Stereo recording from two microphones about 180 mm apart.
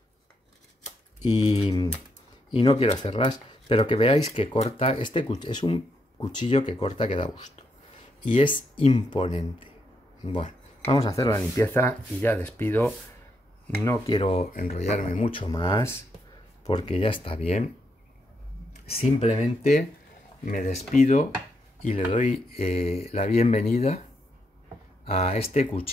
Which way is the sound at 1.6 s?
20° left (ahead or behind).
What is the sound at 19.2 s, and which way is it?
Speech, 40° left (ahead or behind).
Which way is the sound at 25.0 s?
35° left (ahead or behind).